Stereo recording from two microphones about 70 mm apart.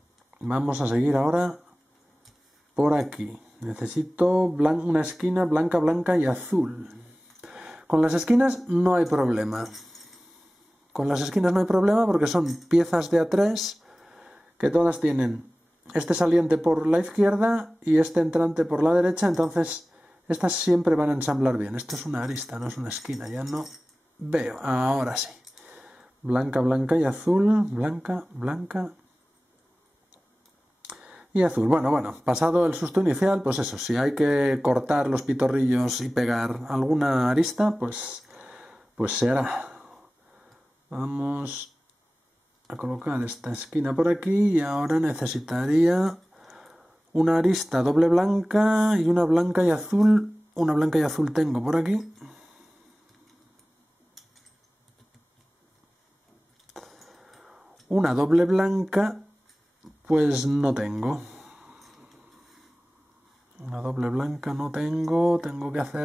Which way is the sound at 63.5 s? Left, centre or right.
Centre.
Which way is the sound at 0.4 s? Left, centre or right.
Centre.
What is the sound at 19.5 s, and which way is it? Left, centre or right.
Speech, centre.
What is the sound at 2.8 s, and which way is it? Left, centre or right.
Speech, centre.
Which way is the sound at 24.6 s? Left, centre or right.
Centre.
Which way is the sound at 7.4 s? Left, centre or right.
Centre.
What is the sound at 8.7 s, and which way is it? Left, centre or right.
Speech, centre.